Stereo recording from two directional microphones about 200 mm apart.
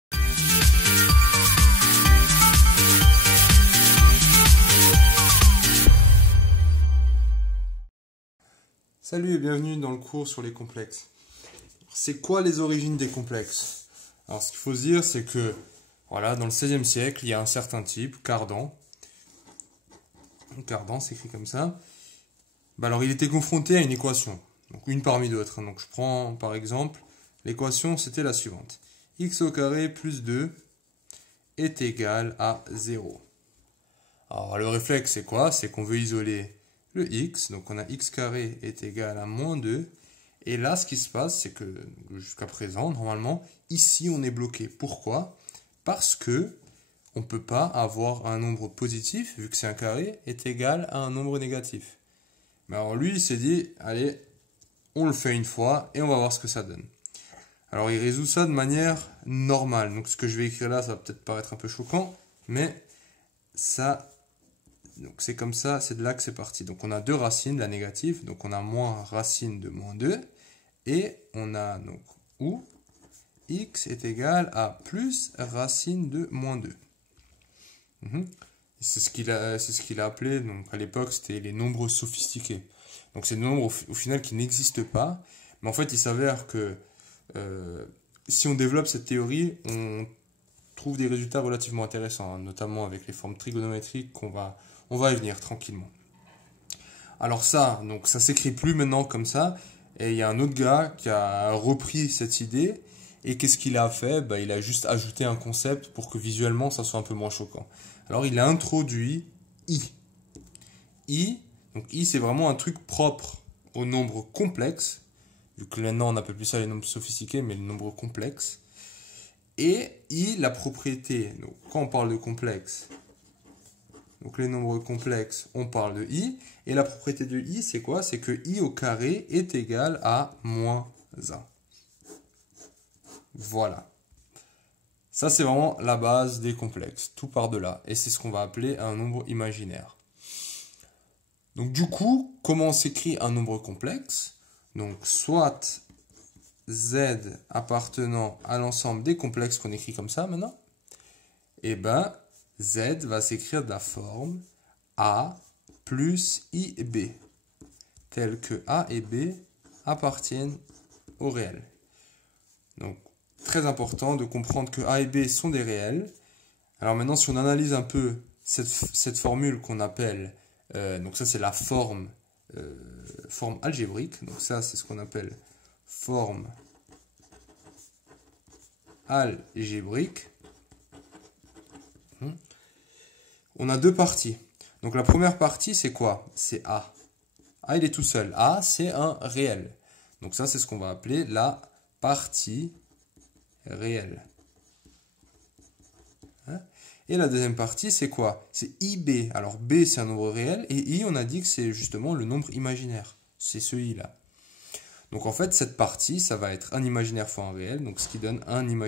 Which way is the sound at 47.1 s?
50° left (ahead or behind).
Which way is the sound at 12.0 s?
20° left (ahead or behind).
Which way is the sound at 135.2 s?
40° left (ahead or behind).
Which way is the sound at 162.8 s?
40° left (ahead or behind).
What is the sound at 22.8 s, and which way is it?
Speech, 50° left (ahead or behind).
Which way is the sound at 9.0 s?
15° left (ahead or behind).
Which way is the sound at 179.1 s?
45° left (ahead or behind).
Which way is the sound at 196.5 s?
45° left (ahead or behind).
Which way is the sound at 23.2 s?
50° left (ahead or behind).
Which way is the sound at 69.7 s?
50° left (ahead or behind).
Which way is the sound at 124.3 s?
50° left (ahead or behind).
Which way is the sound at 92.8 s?
35° left (ahead or behind).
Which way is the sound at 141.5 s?
40° left (ahead or behind).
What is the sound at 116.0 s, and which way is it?
Speech, 35° left (ahead or behind).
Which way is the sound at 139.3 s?
40° left (ahead or behind).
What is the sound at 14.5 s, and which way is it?
Speech, 40° left (ahead or behind).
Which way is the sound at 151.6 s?
45° left (ahead or behind).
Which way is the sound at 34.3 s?
35° left (ahead or behind).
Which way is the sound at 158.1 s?
45° left (ahead or behind).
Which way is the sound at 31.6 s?
50° left (ahead or behind).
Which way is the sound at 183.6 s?
40° left (ahead or behind).